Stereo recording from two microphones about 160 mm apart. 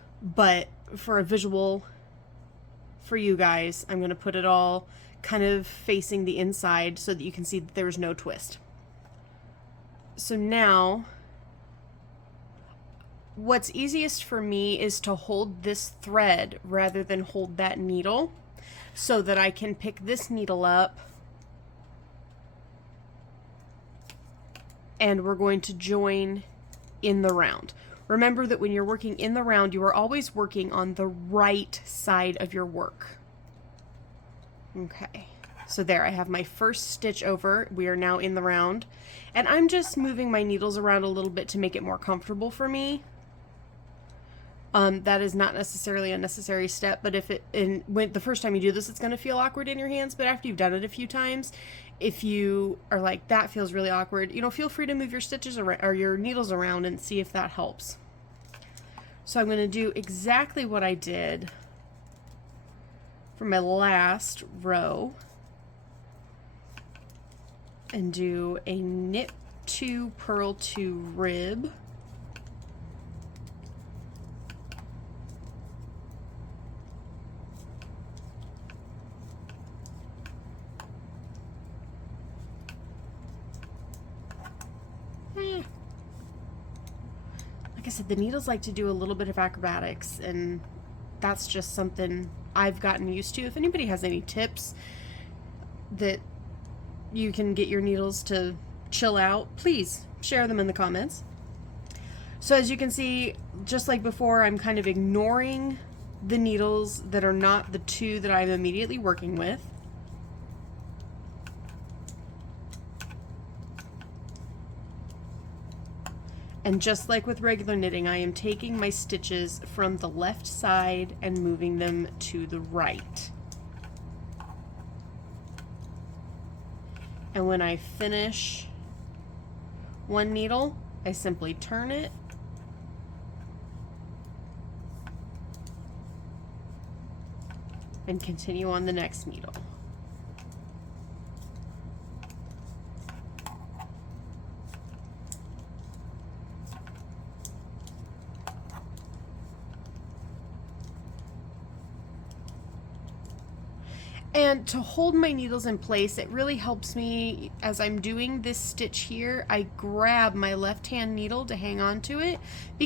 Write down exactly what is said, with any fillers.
but for a visual for you guys, I'm going to put it all kind of facing the inside so that you can see that there's no twist. So now, what's easiest for me is to hold this thread rather than hold that needle, so that I can pick this needle up and we're going to join in the round. Remember that when you're working in the round, you are always working on the right side of your work. Okay, so there I have my first stitch over. We are now in the round, and I'm just moving my needles around a little bit to make it more comfortable for me. Um, that is not necessarily a necessary step, but if it, and when the first time you do this, it's going to feel awkward in your hands, but after you've done it a few times, if you are like, that feels really awkward, you know, feel free to move your stitches around, or your needles around, and see if that helps. So I'm going to do exactly what I did for my last row and do a knit two, purl two rib. Like I said, the needles like to do a little bit of acrobatics, and that's just something I've gotten used to. If anybody has any tips that you can get your needles to chill out, please share them in the comments. So as you can see, just like before, I'm kind of ignoring the needles that are not the two that I'm immediately working with. And just like with regular knitting, I am taking my stitches from the left side and moving them to the right. And when I finish one needle, I simply turn it and continue on the next needle. And to hold my needles in place, it really helps me as I'm doing this stitch here. I grab my left hand needle to hang on to it,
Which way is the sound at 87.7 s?
50° left (ahead or behind).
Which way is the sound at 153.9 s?
50° left (ahead or behind).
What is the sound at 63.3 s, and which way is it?
Speech, 50° left (ahead or behind).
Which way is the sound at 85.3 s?
50° left (ahead or behind).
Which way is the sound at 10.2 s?
50° left (ahead or behind).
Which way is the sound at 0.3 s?
45° left (ahead or behind).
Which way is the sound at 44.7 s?
50° left (ahead or behind).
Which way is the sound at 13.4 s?
55° left (ahead or behind).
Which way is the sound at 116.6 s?
50° left (ahead or behind).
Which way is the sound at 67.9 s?
55° left (ahead or behind).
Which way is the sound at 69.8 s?
55° left (ahead or behind).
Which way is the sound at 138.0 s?
50° left (ahead or behind).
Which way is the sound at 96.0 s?
55° left (ahead or behind).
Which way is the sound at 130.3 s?
45° left (ahead or behind).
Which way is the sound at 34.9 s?
50° left (ahead or behind).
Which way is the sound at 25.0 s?
50° left (ahead or behind).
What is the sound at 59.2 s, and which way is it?
Speech, 55° left (ahead or behind).